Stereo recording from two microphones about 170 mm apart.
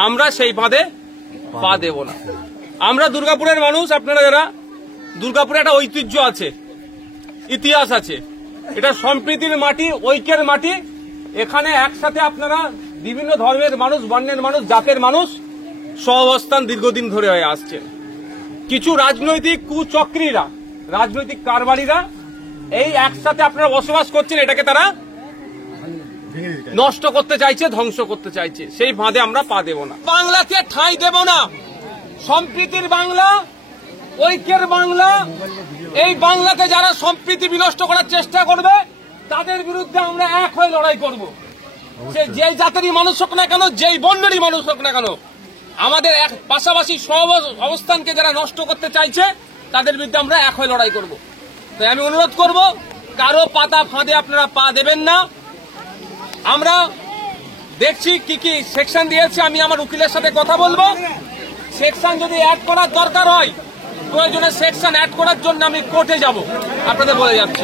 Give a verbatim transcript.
আমরা সেই ফাঁদে পা দেব না। আমরা দুর্গাপুরের মানুষ, আপনারা যারা দুর্গাপুরে একটা ঐতিহ্য আছে, ইতিহাস আছে, এটা সম্প্রীতির মাটি, ঐক্যের মাটি। এখানে একসাথে আপনারা বিভিন্ন ধর্মের মানুষ, বর্ণের মানুষ, জাতের মানুষ সহাবস্থান দীর্ঘদিন ধরে হয়ে আসছেন। কিছু রাজনৈতিক কুচক্রীরা, রাজনৈতিক কারবারিরা এই একসাথে আপনারা বসবাস করছেন, এটাকে তারা নষ্ট করতে চাইছে, ধ্বংস করতে চাইছে। সেই ফাঁদে আমরা পা দেব না, বাংলাকে ঠাঁই দেব না। সম্প্রীতির বাংলা, ঐক্যের বাংলা, এই বাংলাতে যারা সম্প্রীতি বিনষ্ট করার চেষ্টা করবে তাদের বিরুদ্ধে আমরা এক হয়ে লড়াই করব। সে যেই জাতেরই মানুষ হোক না কেন, যেই বর্ণেরই মানুষ হোক না কেন, আমাদের এক পাশাপাশি সব অবস্থানকে যারা নষ্ট করতে চাইছে তাদের বিরুদ্ধে আমরা এক হয়ে লড়াই করব। তাই আমি অনুরোধ করব, কারো পাতা ফাঁদে আপনারা পা দেবেন না। আমরা দেখছি কি কি সেকশন দিয়েছে, আমি আমার উকিলের সাথে কথা বলবো। সেকশন যদি অ্যাড করার দরকার হয়, প্রয়োজনে সেকশন অ্যাড করার জন্য আমি কোর্টে যাব, আপনাদের বলে যাচ্ছি।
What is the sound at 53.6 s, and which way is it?
A man's voice, 35° left (ahead or behind).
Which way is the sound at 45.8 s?
5° left (ahead or behind).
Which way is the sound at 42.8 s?
35° left (ahead or behind).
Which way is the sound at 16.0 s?
Centre (ahead or behind).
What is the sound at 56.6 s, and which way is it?
A man's voice, centre (ahead or behind).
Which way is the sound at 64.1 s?
35° left (ahead or behind).